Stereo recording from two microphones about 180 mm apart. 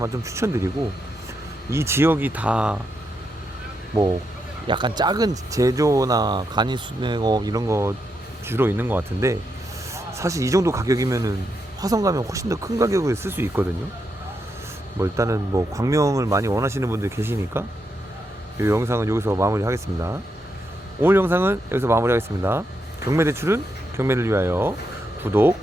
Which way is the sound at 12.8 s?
15° right (ahead or behind).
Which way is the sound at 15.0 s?
15° right (ahead or behind).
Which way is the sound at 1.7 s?
15° right (ahead or behind).